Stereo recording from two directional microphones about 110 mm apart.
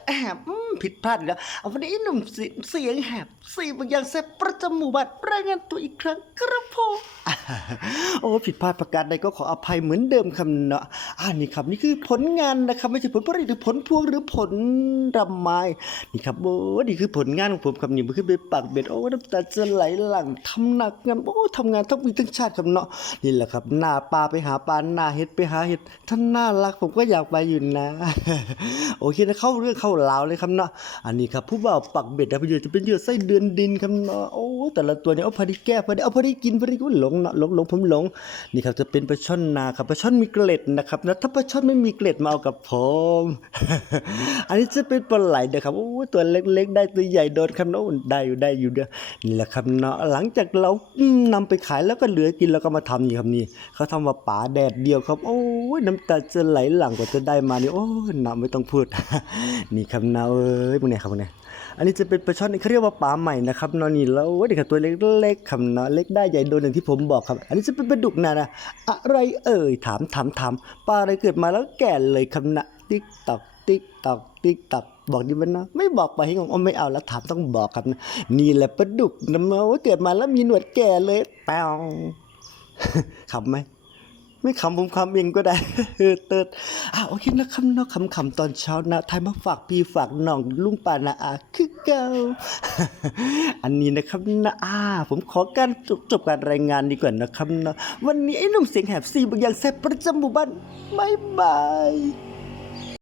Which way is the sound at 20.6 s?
45° left (ahead or behind).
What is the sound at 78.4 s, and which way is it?
A man's voice, 55° left (ahead or behind).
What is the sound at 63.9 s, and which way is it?
A man's voice, 15° left (ahead or behind).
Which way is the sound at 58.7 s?
30° left (ahead or behind).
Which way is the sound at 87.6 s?
35° left (ahead or behind).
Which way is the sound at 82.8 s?
30° left (ahead or behind).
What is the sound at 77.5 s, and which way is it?
Speech, 50° left (ahead or behind).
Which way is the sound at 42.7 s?
35° left (ahead or behind).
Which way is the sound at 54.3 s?
40° left (ahead or behind).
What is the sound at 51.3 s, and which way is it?
A man's voice, 30° left (ahead or behind).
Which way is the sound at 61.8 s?
25° left (ahead or behind).